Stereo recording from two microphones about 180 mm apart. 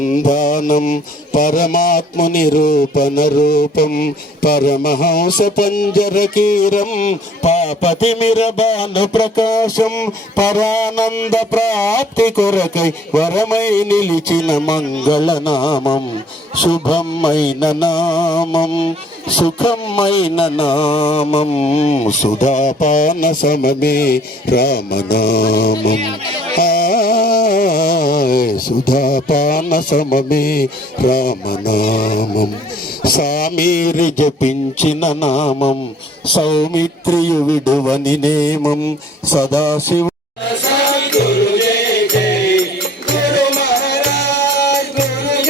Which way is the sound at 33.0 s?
55° left (ahead or behind).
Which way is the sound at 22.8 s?
45° left (ahead or behind).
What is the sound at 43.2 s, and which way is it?
Music, 70° left (ahead or behind).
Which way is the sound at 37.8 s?
15° left (ahead or behind).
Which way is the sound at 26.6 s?
55° left (ahead or behind).